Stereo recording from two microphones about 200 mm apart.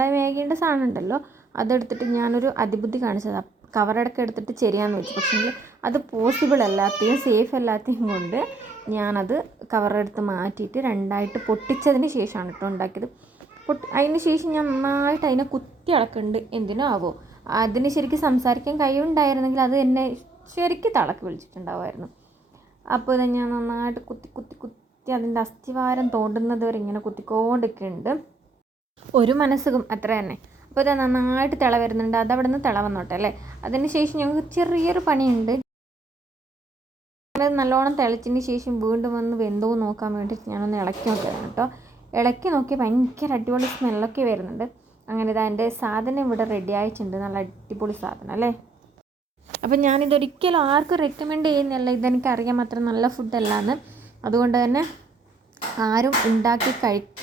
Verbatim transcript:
വേഗേണ്ട സാധനം ഉണ്ടല്ലോ അതെടുത്തിട്ട് ഞാനൊരു അതിബുദ്ധി കാണിച്ചതാണ്. കവറടക്കം എടുത്തിട്ട് ചെരിയാന്ന് വെച്ചു. പക്ഷേ അത് പോസിബിൾ അല്ലാത്തതും സേഫ് അല്ലാത്തതും കൊണ്ട് ഞാനത് കവറെടുത്ത് മാറ്റിയിട്ട് രണ്ടായിട്ട് പൊട്ടിച്ചതിന് ശേഷമാണ് കേട്ടോ ഉണ്ടാക്കിയത്. പൊട്ടി അതിന് ശേഷം ഞാൻ നന്നായിട്ട് അതിനെ കുത്തി ഇളക്കുന്നുണ്ട്. എന്തിനോ ആവോ അതിന് ശരിക്കും സംസാരിക്കാൻ കഴിവുണ്ടായിരുന്നെങ്കിൽ അത് എന്നെ ശരിക്കും തളക്കി വിളിച്ചിട്ടുണ്ടാവുമായിരുന്നു. അപ്പോൾ ഇത് ഞാൻ നന്നായിട്ട് കുത്തി കുത്തി കുത്തി അതിൻ്റെ അസ്ഥിവാരം തോണ്ടുന്നത് വരെ ഇങ്ങനെ കുത്തിക്കൊണ്ടിരിക്കുന്നുണ്ട്. ഒരു മനസ്സും അത്ര തന്നെ. അപ്പോൾ ഇത് നന്നായിട്ട് തിള വരുന്നുണ്ട്. അതവിടെ നിന്ന് തിള വന്നോട്ടെ അല്ലേ. അതിന് ശേഷം ഞങ്ങൾക്ക് ചെറിയൊരു പണിയുണ്ട്. നല്ലോണം തിളച്ചതിന് ശേഷം വീണ്ടും വന്ന് വെന്തോ നോക്കാൻ വേണ്ടിയിട്ട് ഞാനൊന്ന് ഇളക്കി നോക്കിയതാണ് കേട്ടോ. ഇളക്കി നോക്കി ഭയങ്കര അടിപൊളി സ്മെല്ലൊക്കെ വരുന്നുണ്ട്. അങ്ങനെ ഇതാ എൻ്റെ സാധനം ഇവിടെ റെഡി ആയിട്ടുണ്ട്. നല്ല അടിപൊളി സാധനം അല്ലേ. അപ്പം ഞാനിതൊരിക്കലും ആർക്കും റെക്കമെൻഡ് ചെയ്യുന്നില്ല. ഇതെനിക്കറിയാം അത്ര നല്ല ഫുഡല്ലാന്ന്. അതുകൊണ്ട് തന്നെ ആരും ഉണ്ടാക്കി കഴി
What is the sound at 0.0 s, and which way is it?
A woman's voice, 15° right (ahead or behind).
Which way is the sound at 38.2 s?
15° right (ahead or behind).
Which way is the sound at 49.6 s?
45° right (ahead or behind).